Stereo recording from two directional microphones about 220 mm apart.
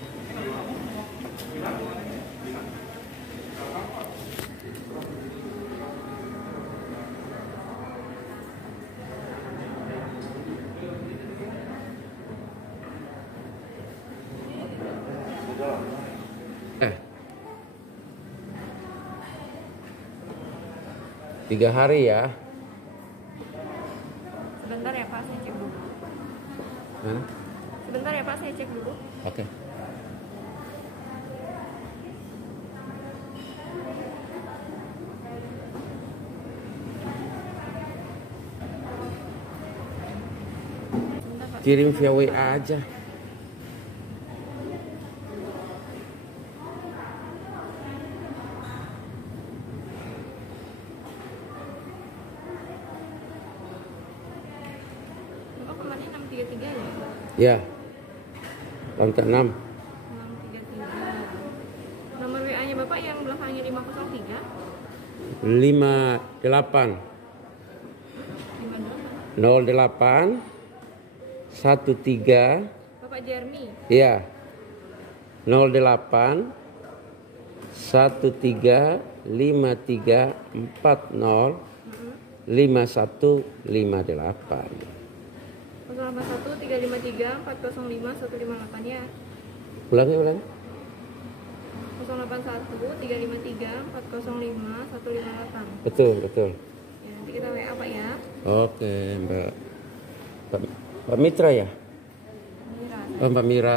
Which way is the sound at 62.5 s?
25° right (ahead or behind).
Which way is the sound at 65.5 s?
60° right (ahead or behind).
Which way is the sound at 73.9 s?
45° right (ahead or behind).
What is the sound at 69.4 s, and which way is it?
Speech, 50° right (ahead or behind).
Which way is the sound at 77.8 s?
45° right (ahead or behind).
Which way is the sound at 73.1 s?
25° right (ahead or behind).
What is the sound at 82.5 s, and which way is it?
Speech, 40° right (ahead or behind).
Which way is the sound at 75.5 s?
45° right (ahead or behind).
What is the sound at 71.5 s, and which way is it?
Speech, 45° right (ahead or behind).